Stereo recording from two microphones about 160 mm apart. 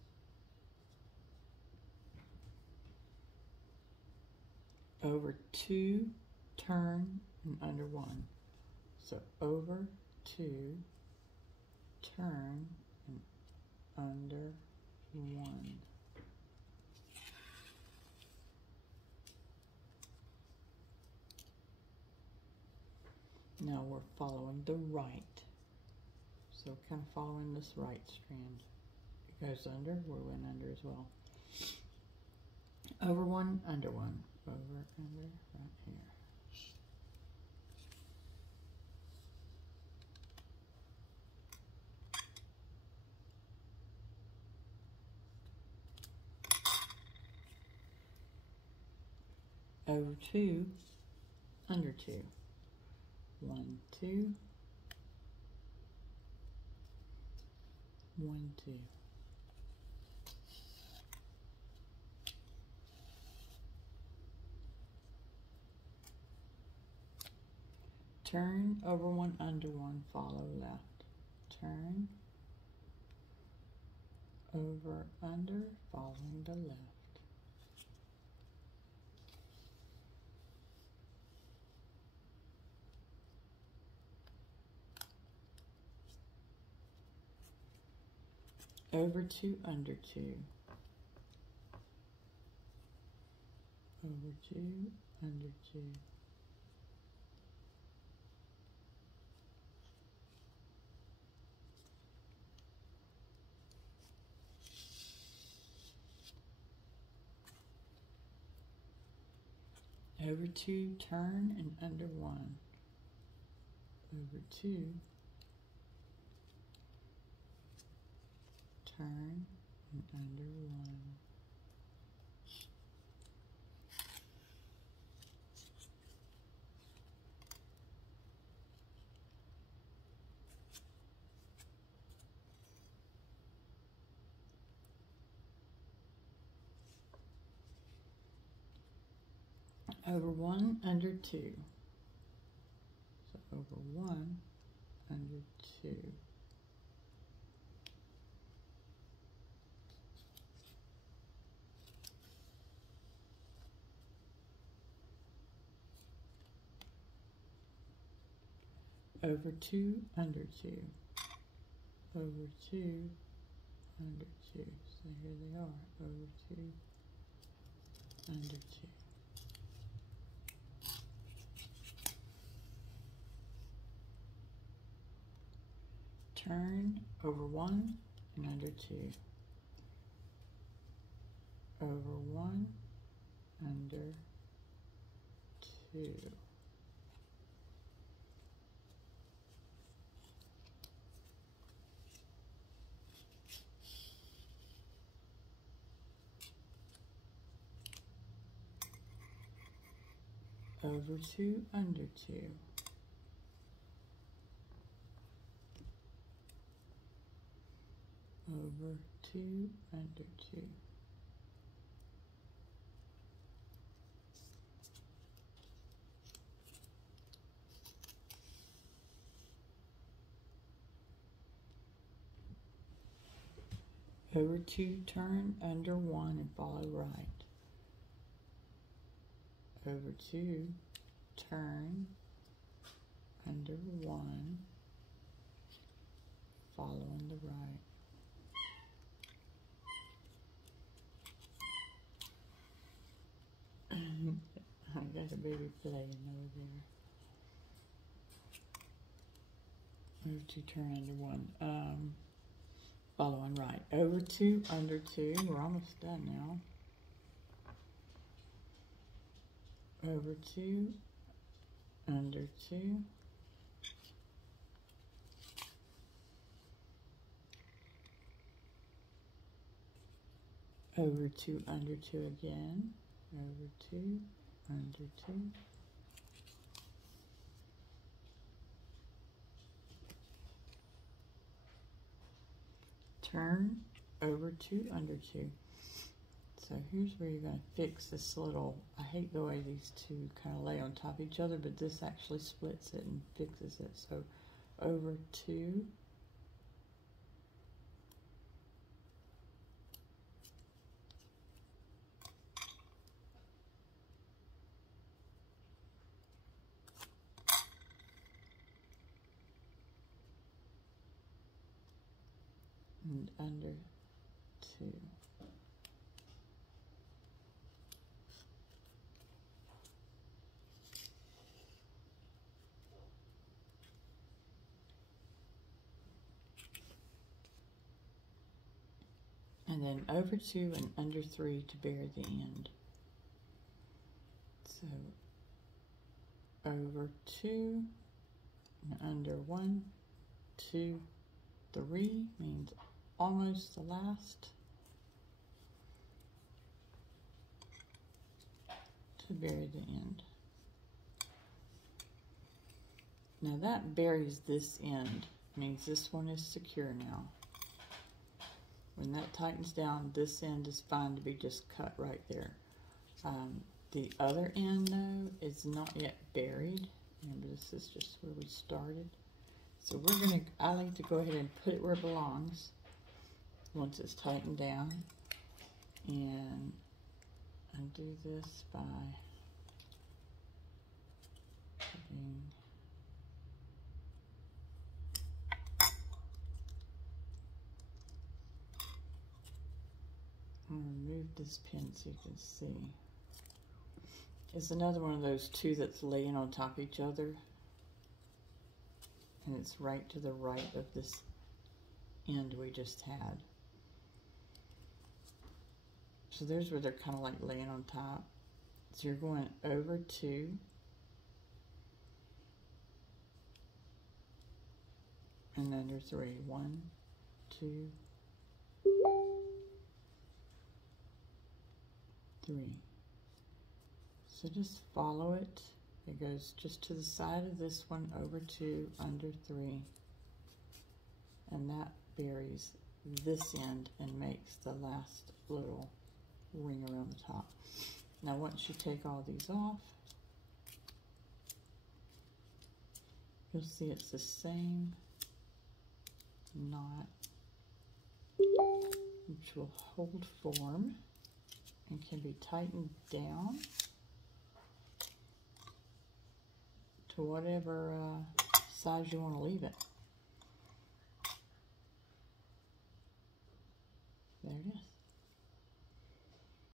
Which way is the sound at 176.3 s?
40° right (ahead or behind).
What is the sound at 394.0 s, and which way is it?
Speech, 20° right (ahead or behind).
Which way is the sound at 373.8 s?
25° right (ahead or behind).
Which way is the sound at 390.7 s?
20° right (ahead or behind).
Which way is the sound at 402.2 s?
25° right (ahead or behind).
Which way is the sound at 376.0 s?
25° right (ahead or behind).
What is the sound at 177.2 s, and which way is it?
Speech, 25° right (ahead or behind).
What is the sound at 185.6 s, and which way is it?
Cutlery, 25° right (ahead or behind).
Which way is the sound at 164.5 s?
30° right (ahead or behind).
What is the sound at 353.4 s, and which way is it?
Speech, 25° right (ahead or behind).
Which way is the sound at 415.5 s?
25° right (ahead or behind).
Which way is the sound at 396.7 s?
25° right (ahead or behind).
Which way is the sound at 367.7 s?
25° right (ahead or behind).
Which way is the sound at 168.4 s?
5° left (ahead or behind).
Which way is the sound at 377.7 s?
25° right (ahead or behind).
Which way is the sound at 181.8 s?
25° right (ahead or behind).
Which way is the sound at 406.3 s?
25° right (ahead or behind).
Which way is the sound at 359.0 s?
25° right (ahead or behind).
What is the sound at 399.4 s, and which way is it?
Speech, 25° right (ahead or behind).